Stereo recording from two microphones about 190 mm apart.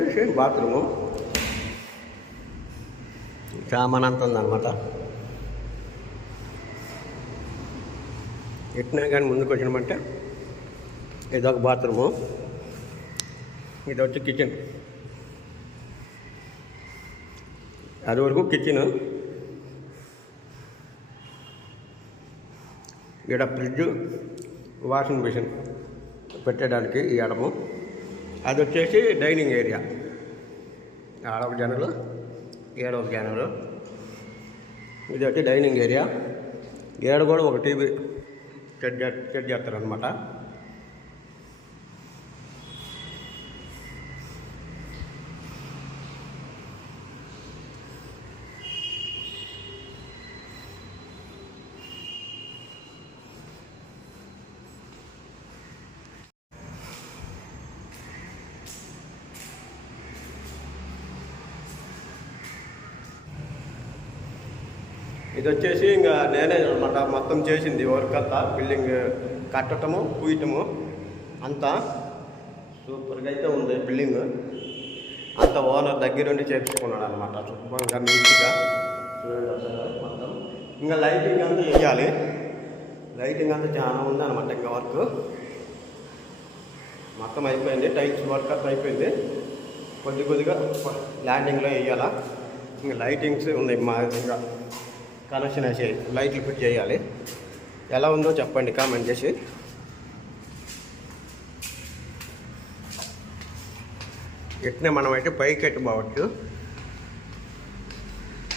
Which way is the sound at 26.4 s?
10° left (ahead or behind).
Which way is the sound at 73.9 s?
Centre (ahead or behind).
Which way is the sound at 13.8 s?
20° left (ahead or behind).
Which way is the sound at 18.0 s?
15° left (ahead or behind).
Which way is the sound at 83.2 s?
10° right (ahead or behind).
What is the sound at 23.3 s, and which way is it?
A man's voice, 5° left (ahead or behind).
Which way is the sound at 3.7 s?
5° left (ahead or behind).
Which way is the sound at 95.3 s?
Centre (ahead or behind).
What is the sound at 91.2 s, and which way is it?
A man's voice, 10° right (ahead or behind).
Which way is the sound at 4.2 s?
15° left (ahead or behind).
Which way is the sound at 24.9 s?
10° left (ahead or behind).